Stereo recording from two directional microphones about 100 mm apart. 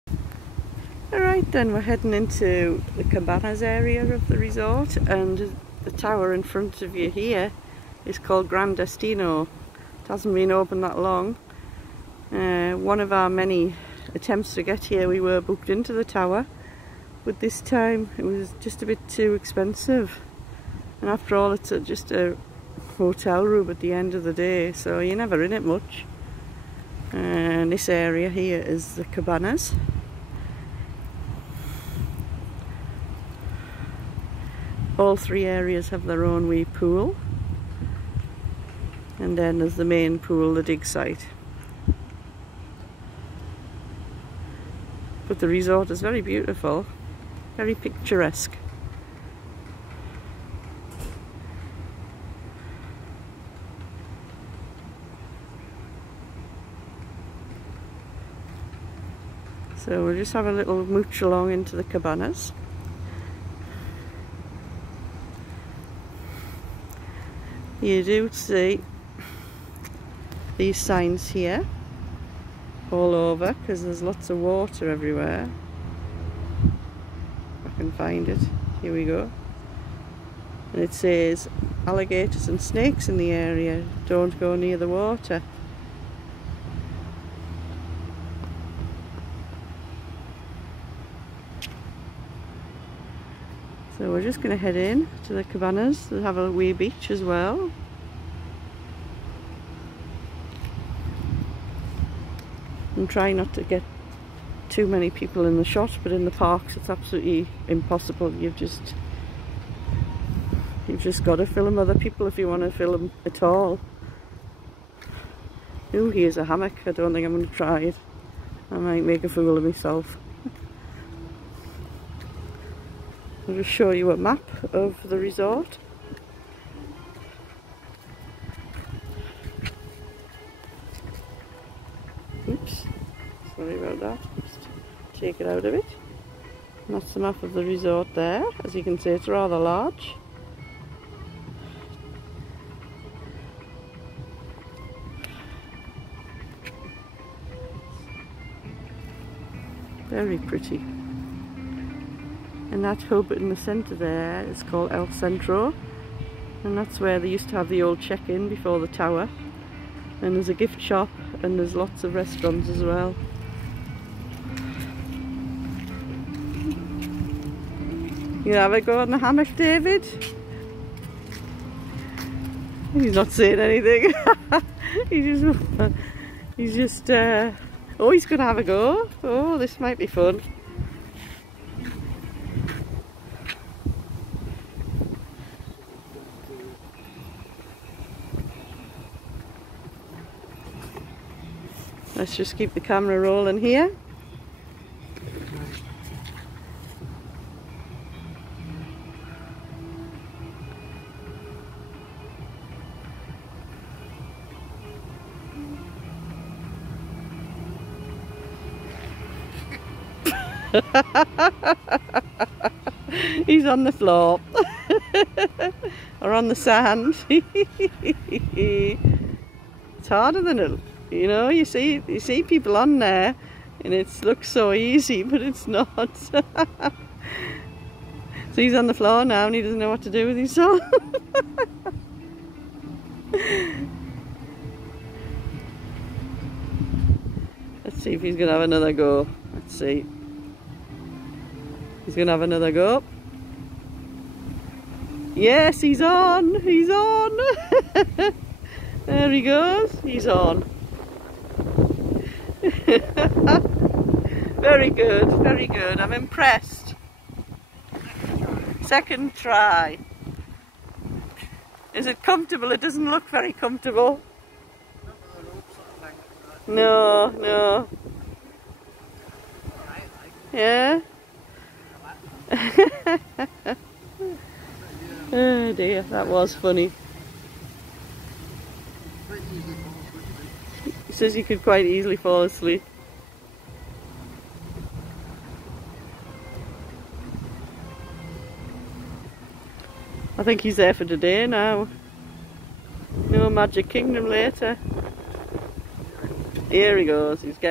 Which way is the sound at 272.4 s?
20° left (ahead or behind).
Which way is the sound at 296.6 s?
20° left (ahead or behind).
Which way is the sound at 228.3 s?
20° left (ahead or behind).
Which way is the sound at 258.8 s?
15° left (ahead or behind).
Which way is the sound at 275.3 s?
40° left (ahead or behind).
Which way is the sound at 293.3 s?
15° left (ahead or behind).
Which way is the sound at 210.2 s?
Centre (ahead or behind).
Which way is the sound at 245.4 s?
20° left (ahead or behind).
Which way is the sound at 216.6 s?
15° left (ahead or behind).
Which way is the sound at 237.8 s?
15° left (ahead or behind).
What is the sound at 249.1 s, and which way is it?
Speech, 15° left (ahead or behind).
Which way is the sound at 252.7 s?
15° left (ahead or behind).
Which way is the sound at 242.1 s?
20° left (ahead or behind).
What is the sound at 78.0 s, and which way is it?
Speech, centre (ahead or behind).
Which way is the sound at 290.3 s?
20° left (ahead or behind).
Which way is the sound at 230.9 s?
25° left (ahead or behind).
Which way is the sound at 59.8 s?
5° left (ahead or behind).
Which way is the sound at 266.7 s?
25° left (ahead or behind).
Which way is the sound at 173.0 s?
10° left (ahead or behind).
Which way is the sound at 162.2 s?
5° left (ahead or behind).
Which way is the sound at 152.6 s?
10° right (ahead or behind).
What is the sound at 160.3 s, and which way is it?
Speech, 15° right (ahead or behind).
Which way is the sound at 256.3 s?
5° left (ahead or behind).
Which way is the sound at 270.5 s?
20° left (ahead or behind).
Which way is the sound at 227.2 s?
20° left (ahead or behind).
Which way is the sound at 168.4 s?
15° left (ahead or behind).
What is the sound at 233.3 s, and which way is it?
Speech, 25° left (ahead or behind).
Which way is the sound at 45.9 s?
5° left (ahead or behind).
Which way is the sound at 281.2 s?
25° left (ahead or behind).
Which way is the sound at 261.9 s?
20° left (ahead or behind).